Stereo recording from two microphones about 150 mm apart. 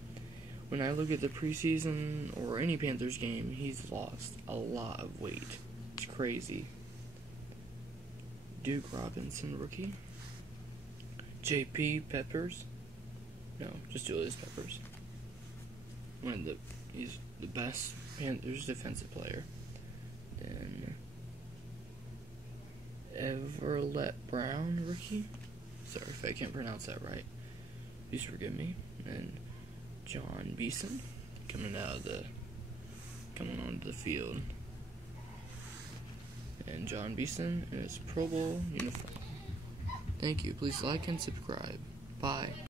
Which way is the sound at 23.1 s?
20° right (ahead or behind).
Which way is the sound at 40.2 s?
30° right (ahead or behind).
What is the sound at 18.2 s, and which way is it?
Speech, 20° right (ahead or behind).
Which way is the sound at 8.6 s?
25° right (ahead or behind).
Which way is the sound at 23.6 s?
35° right (ahead or behind).